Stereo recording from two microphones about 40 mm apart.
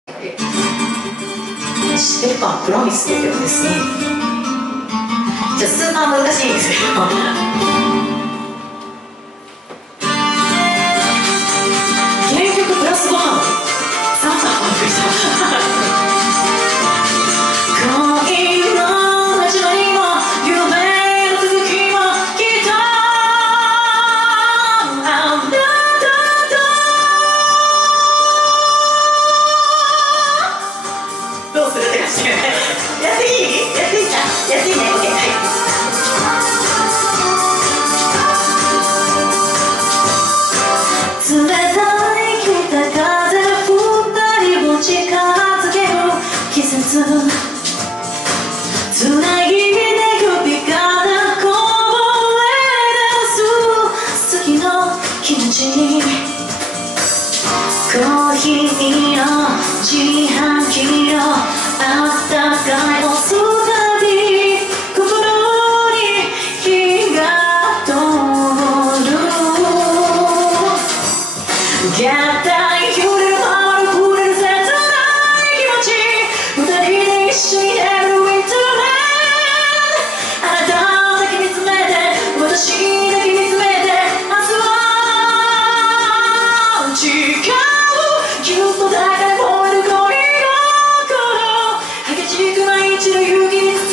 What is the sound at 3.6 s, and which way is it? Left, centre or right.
Music, centre.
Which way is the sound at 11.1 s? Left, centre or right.
Centre.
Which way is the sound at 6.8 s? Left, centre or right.
Centre.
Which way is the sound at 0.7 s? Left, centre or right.
Centre.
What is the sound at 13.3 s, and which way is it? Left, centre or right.
Music, centre.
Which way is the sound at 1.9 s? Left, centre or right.
Centre.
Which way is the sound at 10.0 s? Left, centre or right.
Centre.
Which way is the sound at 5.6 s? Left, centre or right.
Centre.